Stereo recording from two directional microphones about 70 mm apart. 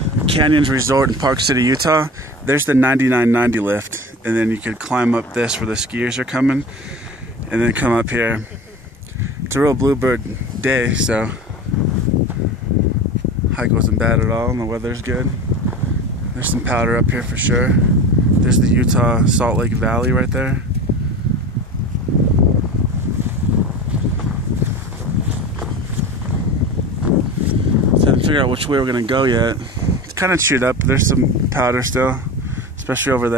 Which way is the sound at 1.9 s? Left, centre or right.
Right.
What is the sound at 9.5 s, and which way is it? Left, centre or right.
Speech, right.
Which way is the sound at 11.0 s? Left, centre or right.
Centre.